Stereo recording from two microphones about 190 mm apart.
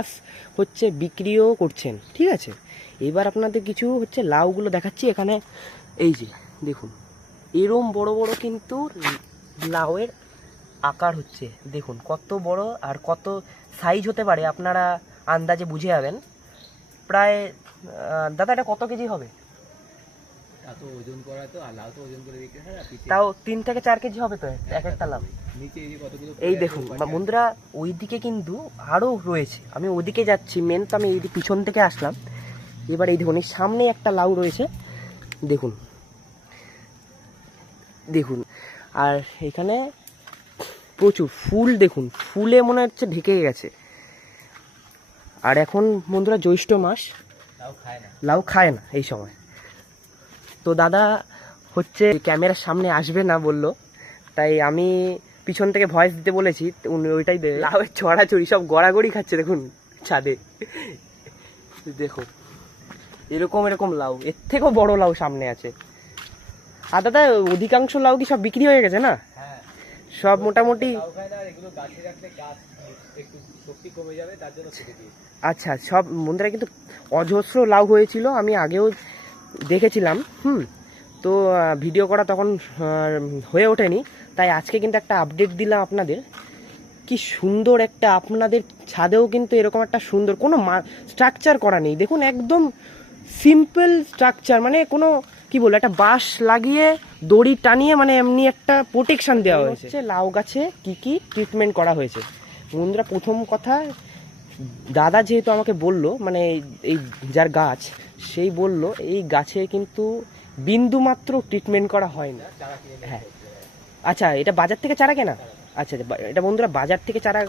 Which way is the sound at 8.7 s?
5° left (ahead or behind).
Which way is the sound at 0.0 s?
35° left (ahead or behind).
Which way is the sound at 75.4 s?
15° left (ahead or behind).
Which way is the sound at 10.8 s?
5° left (ahead or behind).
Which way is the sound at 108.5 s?
20° left (ahead or behind).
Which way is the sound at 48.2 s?
20° left (ahead or behind).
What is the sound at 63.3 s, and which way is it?
Speech, 25° left (ahead or behind).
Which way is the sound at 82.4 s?
30° left (ahead or behind).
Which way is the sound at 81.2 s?
20° left (ahead or behind).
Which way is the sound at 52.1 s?
20° left (ahead or behind).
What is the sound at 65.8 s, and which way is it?
Cricket, 25° right (ahead or behind).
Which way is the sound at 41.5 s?
25° left (ahead or behind).